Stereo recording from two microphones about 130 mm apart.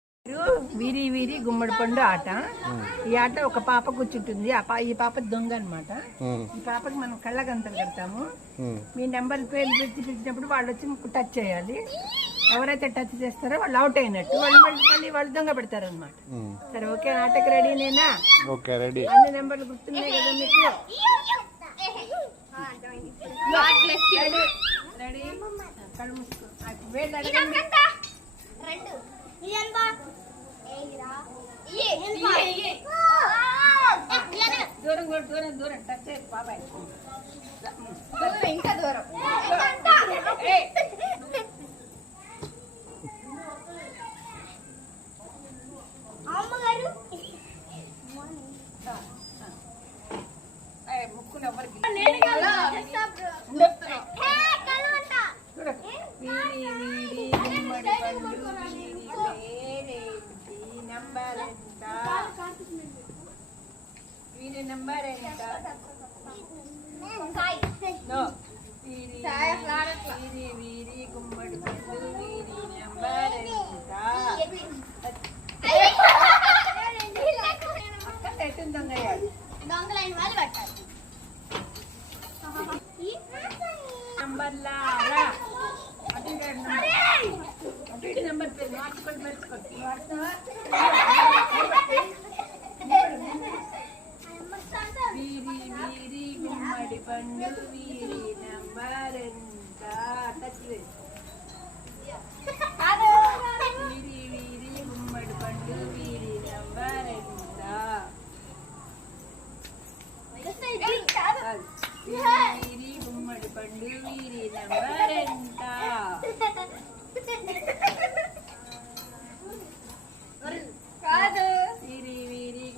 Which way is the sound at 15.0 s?
10° right (ahead or behind).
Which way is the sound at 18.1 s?
25° right (ahead or behind).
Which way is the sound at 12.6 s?
10° right (ahead or behind).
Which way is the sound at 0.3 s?
15° right (ahead or behind).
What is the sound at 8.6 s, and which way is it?
Speech, 15° right (ahead or behind).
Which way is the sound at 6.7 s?
15° right (ahead or behind).